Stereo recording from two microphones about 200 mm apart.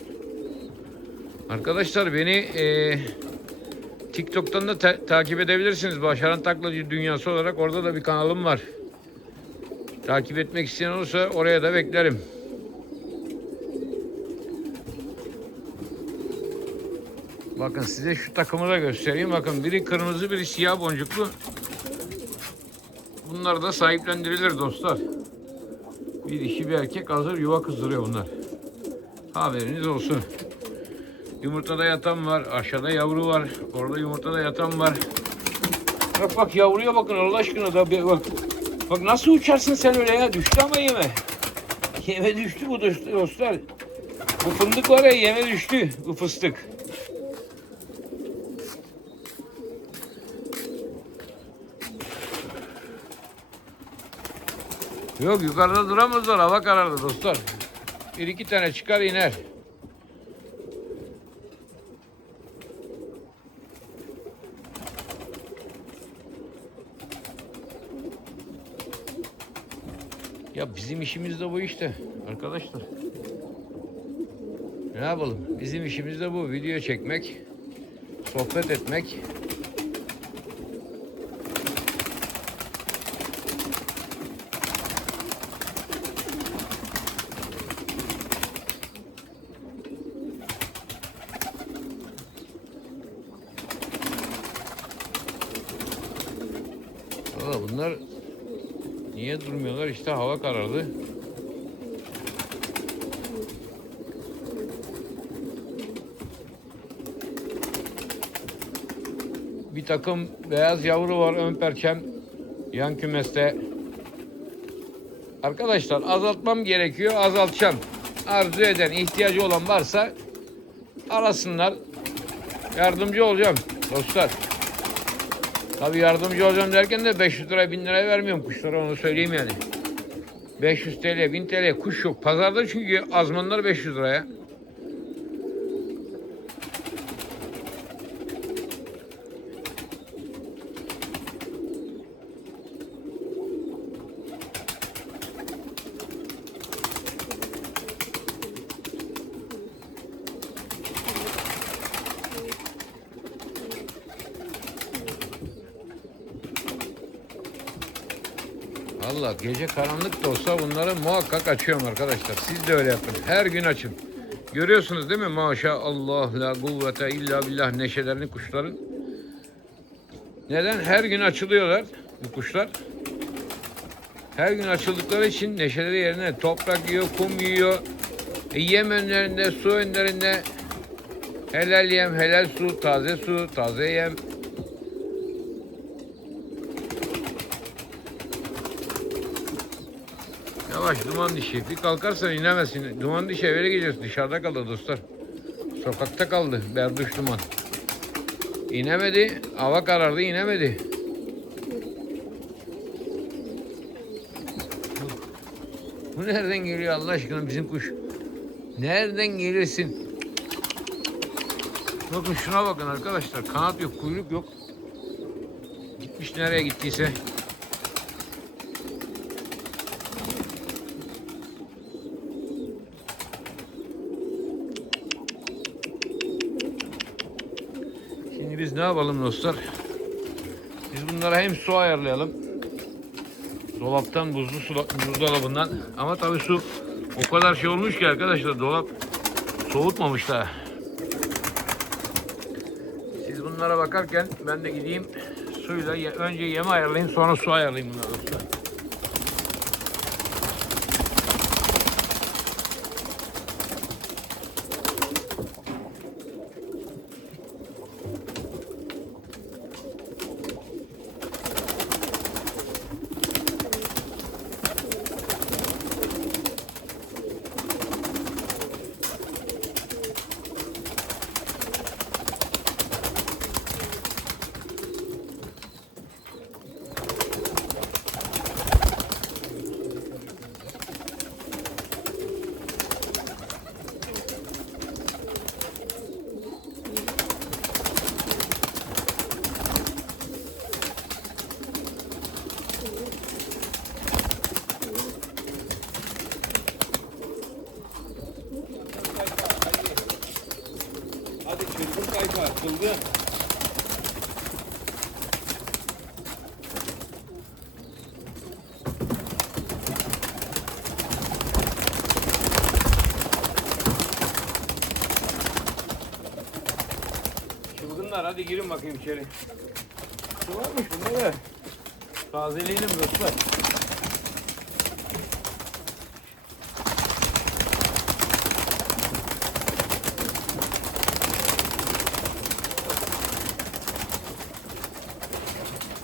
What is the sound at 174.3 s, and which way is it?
Speech, centre (ahead or behind).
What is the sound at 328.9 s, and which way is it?
Typewriter, 30° right (ahead or behind).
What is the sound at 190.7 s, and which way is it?
Speech, centre (ahead or behind).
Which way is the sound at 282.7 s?
25° left (ahead or behind).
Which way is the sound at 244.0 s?
15° left (ahead or behind).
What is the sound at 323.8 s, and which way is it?
Bird, 55° right (ahead or behind).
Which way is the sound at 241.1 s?
Centre (ahead or behind).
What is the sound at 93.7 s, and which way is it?
Bird, centre (ahead or behind).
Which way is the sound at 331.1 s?
15° right (ahead or behind).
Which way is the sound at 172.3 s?
Centre (ahead or behind).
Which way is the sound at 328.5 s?
50° right (ahead or behind).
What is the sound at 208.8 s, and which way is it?
Bird, centre (ahead or behind).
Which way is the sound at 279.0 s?
25° right (ahead or behind).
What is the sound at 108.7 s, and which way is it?
Bird, 15° right (ahead or behind).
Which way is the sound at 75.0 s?
Centre (ahead or behind).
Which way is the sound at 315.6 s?
5° right (ahead or behind).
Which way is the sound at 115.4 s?
5° left (ahead or behind).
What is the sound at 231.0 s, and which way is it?
Speech, 5° right (ahead or behind).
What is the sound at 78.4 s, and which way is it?
Speech, centre (ahead or behind).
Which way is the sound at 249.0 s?
35° right (ahead or behind).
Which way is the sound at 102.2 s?
Centre (ahead or behind).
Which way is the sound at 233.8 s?
10° right (ahead or behind).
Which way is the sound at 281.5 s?
Centre (ahead or behind).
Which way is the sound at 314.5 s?
50° right (ahead or behind).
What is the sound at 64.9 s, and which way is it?
Pigeon, centre (ahead or behind).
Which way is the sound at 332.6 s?
Centre (ahead or behind).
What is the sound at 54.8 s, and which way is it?
Bird, 5° left (ahead or behind).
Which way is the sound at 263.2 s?
35° right (ahead or behind).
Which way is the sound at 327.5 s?
50° right (ahead or behind).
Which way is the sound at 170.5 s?
Centre (ahead or behind).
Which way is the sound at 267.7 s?
5° right (ahead or behind).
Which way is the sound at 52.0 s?
Centre (ahead or behind).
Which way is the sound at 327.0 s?
35° right (ahead or behind).